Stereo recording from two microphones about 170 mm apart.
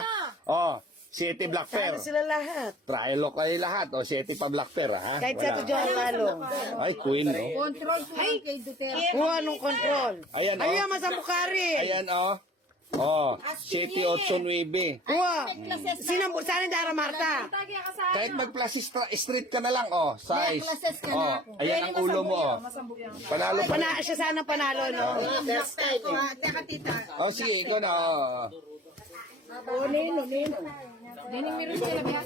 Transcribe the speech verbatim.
Oh, siyete black pair. Saan sila lahat? Trial lock kayo lahat. O, siyete pa black pair, ha? Kahit sa ito dyan talo. Ay, queen, no? Control ay, kay Duterte. Oh, anong control? Ayan, o. Ayan, masambukari. Ayan, o. Oh, siyete otso nueve. Wow. Sinambul sana Dara Marta. Kahit mag-plus street ka na lang, oh, size. Oh, ayan ang ulo mo, oh. Panalo pa na siya sana panalo, no. Teka tita. Oh, sige, ikaw na. Oh, nino, nino. Nining meron sila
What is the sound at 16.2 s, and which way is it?
Speech, 10° right (ahead or behind).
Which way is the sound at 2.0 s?
Centre (ahead or behind).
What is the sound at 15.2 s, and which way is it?
Speech, 5° right (ahead or behind).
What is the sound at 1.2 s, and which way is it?
Speech, 20° right (ahead or behind).